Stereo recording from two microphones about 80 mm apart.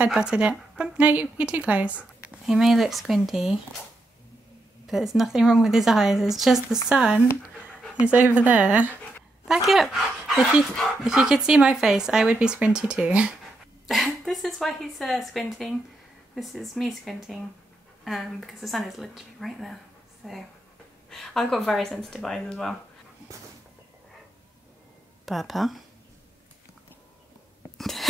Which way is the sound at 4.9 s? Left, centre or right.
Centre.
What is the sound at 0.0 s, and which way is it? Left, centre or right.
Speech, centre.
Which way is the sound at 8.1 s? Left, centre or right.
Centre.